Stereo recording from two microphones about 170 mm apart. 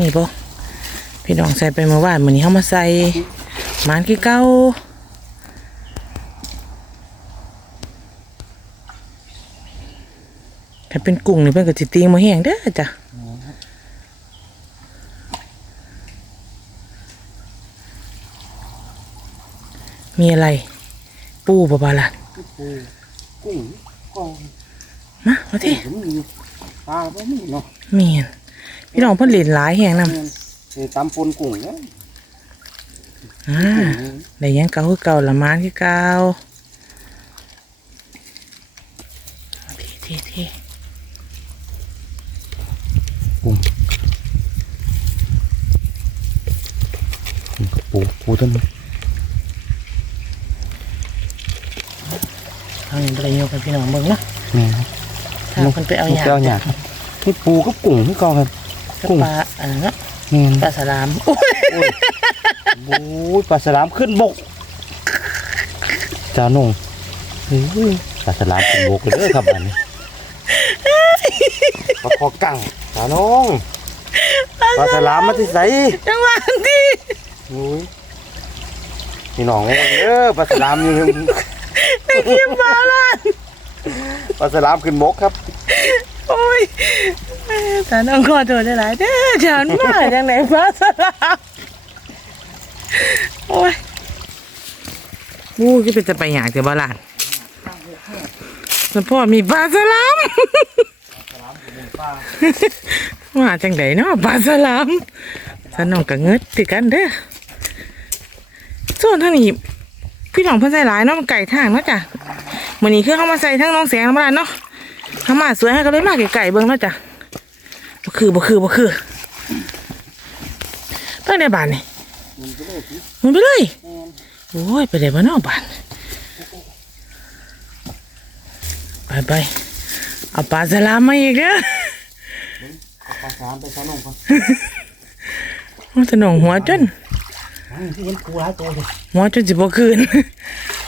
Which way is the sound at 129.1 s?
Centre (ahead or behind).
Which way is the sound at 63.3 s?
20° left (ahead or behind).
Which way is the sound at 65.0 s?
Centre (ahead or behind).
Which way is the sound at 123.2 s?
Centre (ahead or behind).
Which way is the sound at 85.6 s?
10° left (ahead or behind).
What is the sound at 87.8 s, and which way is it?
Speech, centre (ahead or behind).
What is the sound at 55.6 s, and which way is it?
Speech, 5° left (ahead or behind).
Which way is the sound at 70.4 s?
5° left (ahead or behind).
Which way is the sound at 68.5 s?
Centre (ahead or behind).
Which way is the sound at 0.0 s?
Centre (ahead or behind).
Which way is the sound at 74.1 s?
5° left (ahead or behind).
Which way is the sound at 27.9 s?
5° right (ahead or behind).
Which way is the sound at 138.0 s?
45° right (ahead or behind).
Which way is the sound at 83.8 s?
20° left (ahead or behind).